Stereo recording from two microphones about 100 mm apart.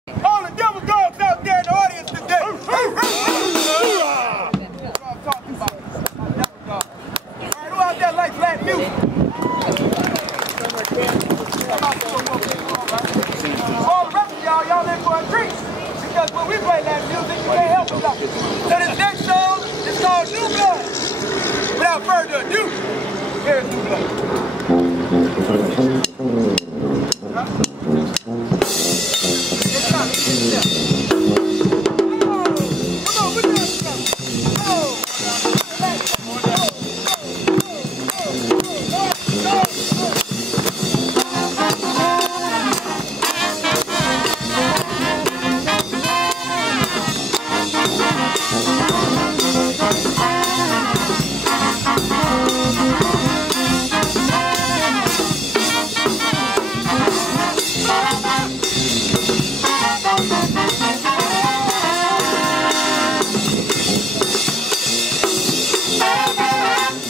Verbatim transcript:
All the devil dogs out there in the audience today. That's what I'm talking about. Devil dogs. All right, who out there like black music? All the rest of y'all, y'all in for a treat. Because when we play that music, you can't help it. So this next song is called New Blood. Without further ado, here's New Blood. Huh? It's coming, it's coming. Oh, come on, put that stuff. Oh, relax. Oh, oh, oh, oh, oh, oh, oh.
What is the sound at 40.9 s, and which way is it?
Music, 5° left (ahead or behind).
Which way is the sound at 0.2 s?
15° right (ahead or behind).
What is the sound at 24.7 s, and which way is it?
Music, 5° right (ahead or behind).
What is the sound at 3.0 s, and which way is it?
Music, 10° left (ahead or behind).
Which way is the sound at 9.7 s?
60° right (ahead or behind).